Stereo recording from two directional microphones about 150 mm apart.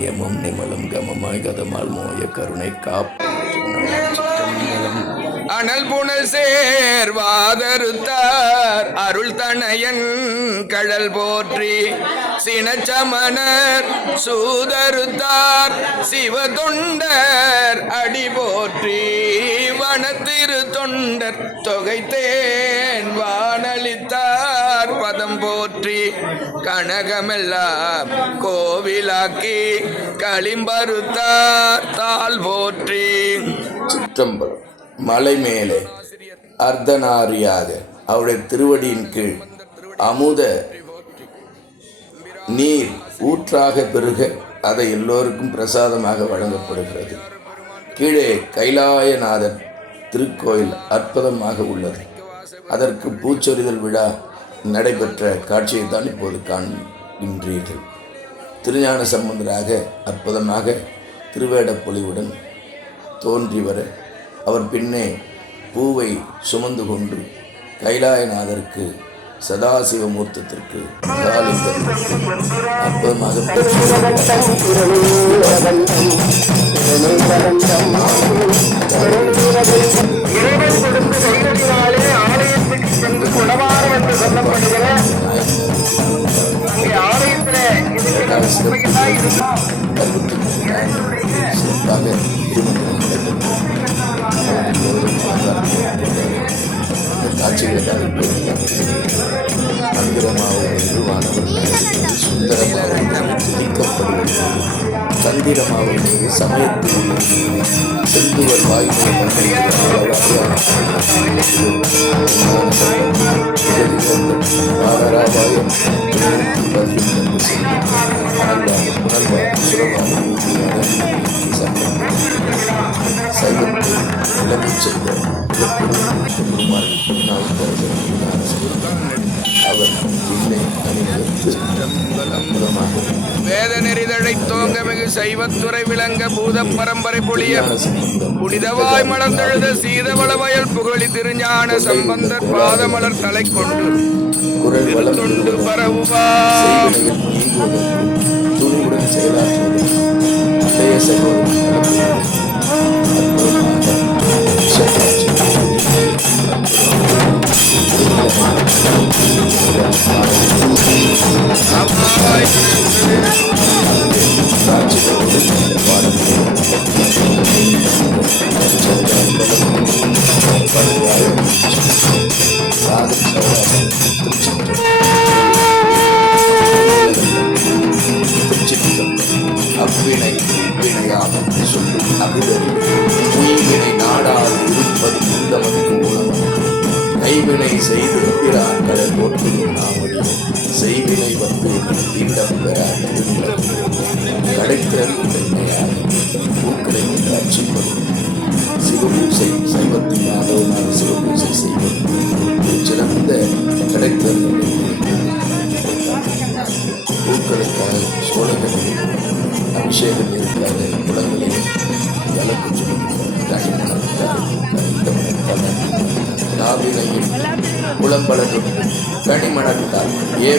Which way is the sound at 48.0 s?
30° left (ahead or behind).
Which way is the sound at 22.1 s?
Centre (ahead or behind).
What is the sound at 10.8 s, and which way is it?
Music, 5° right (ahead or behind).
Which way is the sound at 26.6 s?
5° left (ahead or behind).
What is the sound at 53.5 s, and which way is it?
Speech, 25° left (ahead or behind).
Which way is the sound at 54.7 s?
30° left (ahead or behind).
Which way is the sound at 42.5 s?
30° left (ahead or behind).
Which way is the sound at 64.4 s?
30° left (ahead or behind).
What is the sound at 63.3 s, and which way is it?
Speech, 30° left (ahead or behind).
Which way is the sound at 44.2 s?
30° left (ahead or behind).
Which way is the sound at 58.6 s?
30° left (ahead or behind).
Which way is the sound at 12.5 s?
10° right (ahead or behind).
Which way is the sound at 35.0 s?
30° left (ahead or behind).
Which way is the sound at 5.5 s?
5° right (ahead or behind).